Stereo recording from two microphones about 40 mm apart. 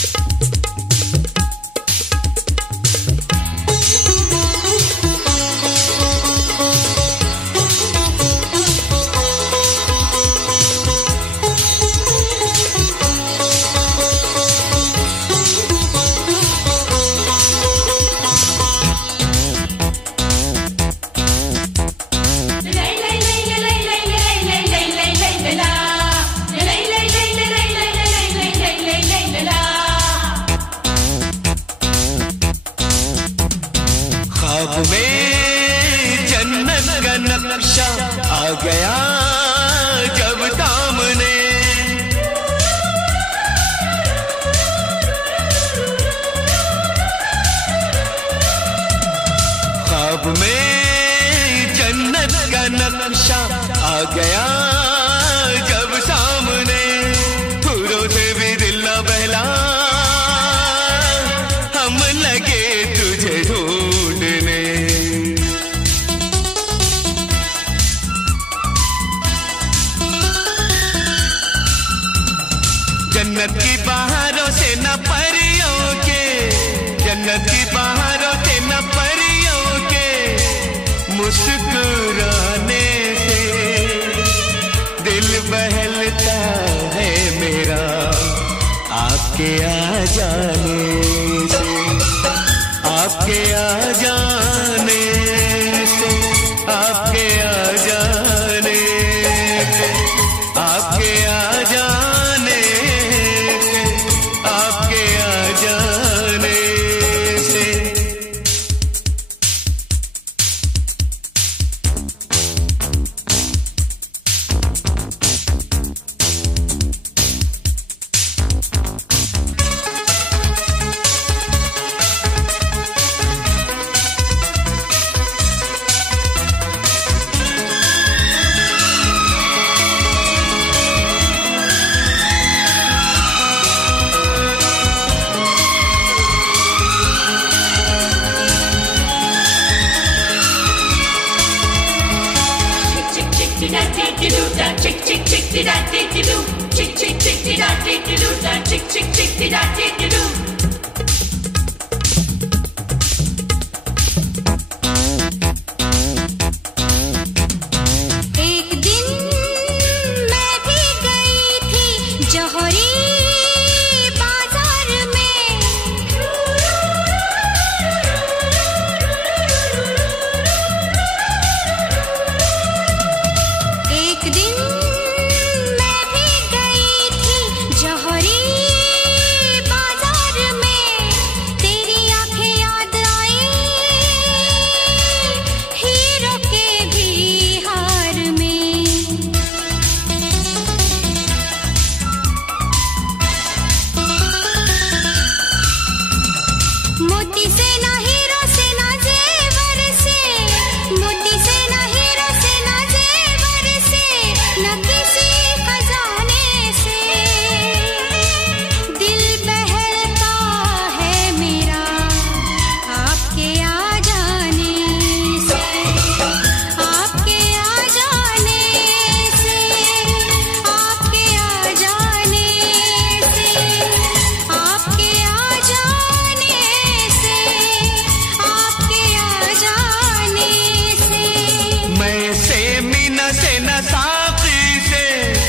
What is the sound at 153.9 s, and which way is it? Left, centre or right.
Music, right.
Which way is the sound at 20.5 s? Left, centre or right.
Right.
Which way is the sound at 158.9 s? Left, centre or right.
Centre.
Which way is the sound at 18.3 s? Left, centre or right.
Centre.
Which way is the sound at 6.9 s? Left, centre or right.
Centre.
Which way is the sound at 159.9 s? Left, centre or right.
Right.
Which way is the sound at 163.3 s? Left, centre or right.
Right.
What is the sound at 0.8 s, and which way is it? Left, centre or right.
Music, right.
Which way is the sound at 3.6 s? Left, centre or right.
Centre.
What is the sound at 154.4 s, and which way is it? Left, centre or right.
Music, right.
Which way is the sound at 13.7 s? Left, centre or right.
Right.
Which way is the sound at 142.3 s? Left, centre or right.
Right.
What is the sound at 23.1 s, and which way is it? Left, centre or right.
Music, centre.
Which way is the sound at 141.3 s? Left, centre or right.
Right.